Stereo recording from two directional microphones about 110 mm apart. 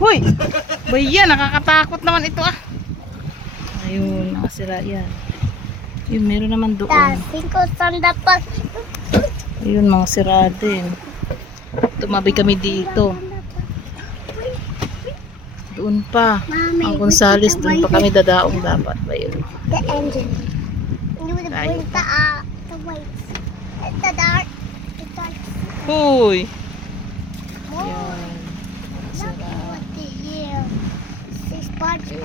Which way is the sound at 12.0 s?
15° left (ahead or behind).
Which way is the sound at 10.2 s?
30° left (ahead or behind).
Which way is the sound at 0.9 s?
Centre (ahead or behind).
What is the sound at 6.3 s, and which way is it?
Speech, 15° left (ahead or behind).